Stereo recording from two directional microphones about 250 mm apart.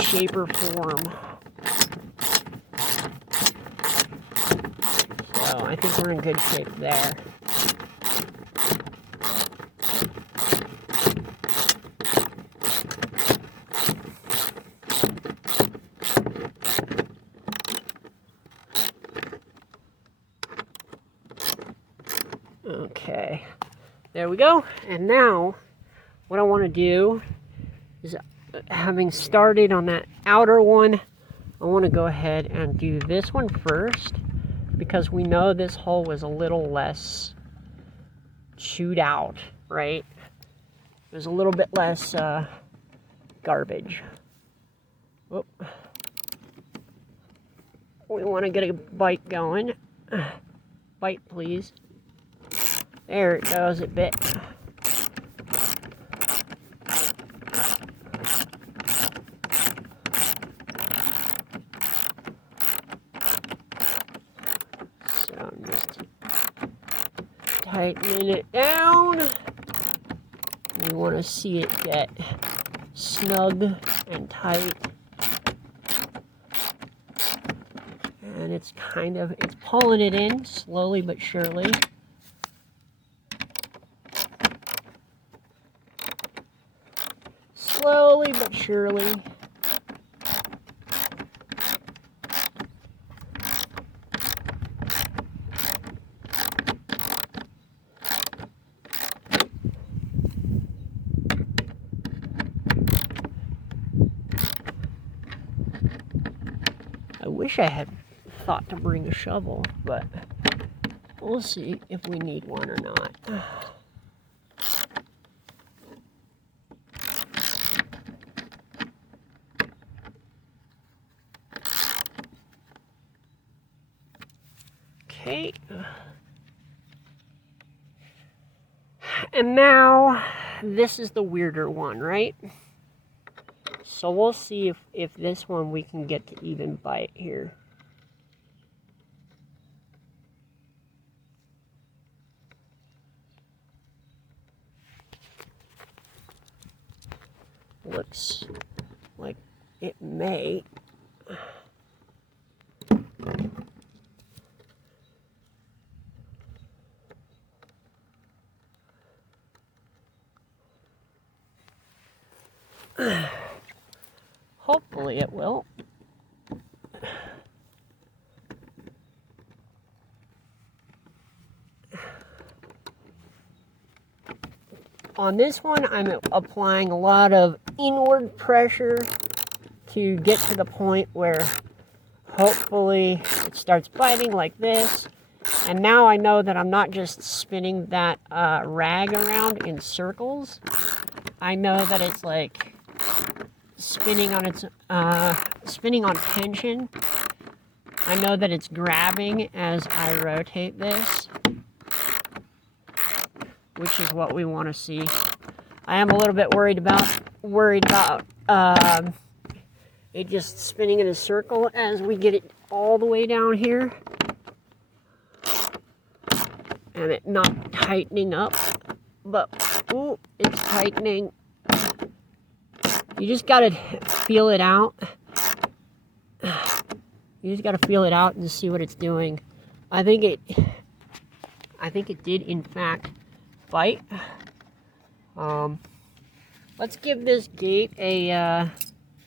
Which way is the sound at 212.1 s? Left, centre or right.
Centre.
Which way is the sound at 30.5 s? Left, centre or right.
Right.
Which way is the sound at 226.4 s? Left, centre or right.
Centre.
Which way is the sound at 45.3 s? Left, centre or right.
Centre.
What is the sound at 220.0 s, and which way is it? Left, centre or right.
Speech, centre.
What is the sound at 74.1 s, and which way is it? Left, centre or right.
Speech, centre.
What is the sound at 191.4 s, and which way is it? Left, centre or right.
Mechanisms, centre.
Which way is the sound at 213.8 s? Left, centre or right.
Centre.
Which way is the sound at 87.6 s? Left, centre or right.
Centre.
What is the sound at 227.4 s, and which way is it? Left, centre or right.
A woman's voice, centre.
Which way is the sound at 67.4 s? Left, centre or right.
Centre.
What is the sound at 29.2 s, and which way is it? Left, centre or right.
Speech, centre.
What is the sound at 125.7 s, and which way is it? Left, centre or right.
Speech, centre.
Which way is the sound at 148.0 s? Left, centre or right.
Centre.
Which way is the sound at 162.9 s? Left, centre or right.
Centre.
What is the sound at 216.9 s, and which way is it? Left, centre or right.
Speech, centre.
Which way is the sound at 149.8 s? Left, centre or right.
Centre.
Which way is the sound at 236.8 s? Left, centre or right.
Centre.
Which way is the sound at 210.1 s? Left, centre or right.
Centre.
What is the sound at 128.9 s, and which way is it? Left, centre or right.
Speech, centre.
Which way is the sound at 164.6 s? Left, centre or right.
Centre.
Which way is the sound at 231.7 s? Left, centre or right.
Centre.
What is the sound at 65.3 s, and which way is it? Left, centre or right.
Mechanisms, centre.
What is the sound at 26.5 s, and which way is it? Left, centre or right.
Speech, right.